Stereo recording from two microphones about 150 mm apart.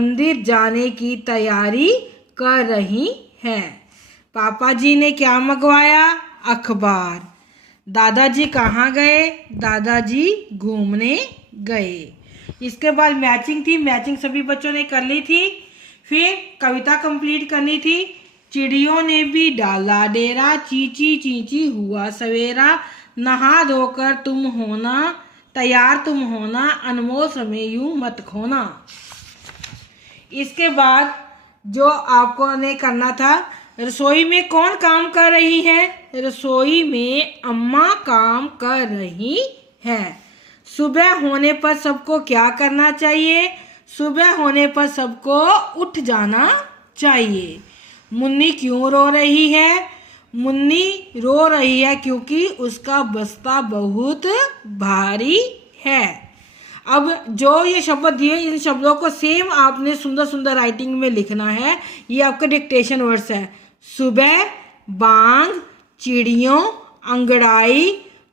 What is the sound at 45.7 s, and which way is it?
A woman's voice, 55° left (ahead or behind).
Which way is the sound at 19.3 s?
70° left (ahead or behind).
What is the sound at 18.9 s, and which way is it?
Speech, 90° left.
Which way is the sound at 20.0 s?
35° left (ahead or behind).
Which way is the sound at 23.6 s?
35° left (ahead or behind).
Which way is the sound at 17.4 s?
50° left (ahead or behind).